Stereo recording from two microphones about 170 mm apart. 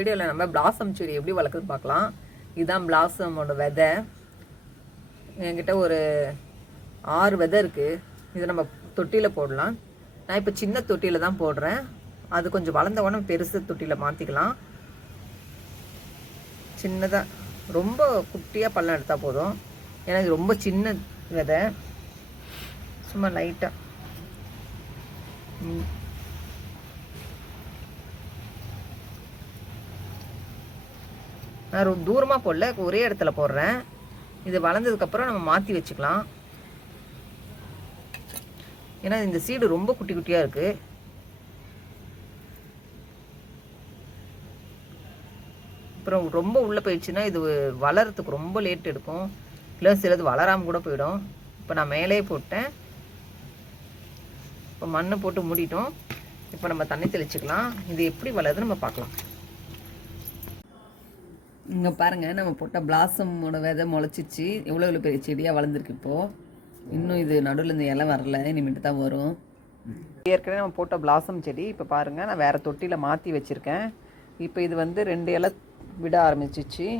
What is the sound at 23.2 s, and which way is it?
Speech, centre (ahead or behind).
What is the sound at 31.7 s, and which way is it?
Speech, centre (ahead or behind).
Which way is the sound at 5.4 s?
15° right (ahead or behind).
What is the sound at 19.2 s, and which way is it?
Speech, 5° right (ahead or behind).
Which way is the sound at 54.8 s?
5° right (ahead or behind).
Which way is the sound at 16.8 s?
5° right (ahead or behind).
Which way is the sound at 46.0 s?
Centre (ahead or behind).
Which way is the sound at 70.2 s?
5° left (ahead or behind).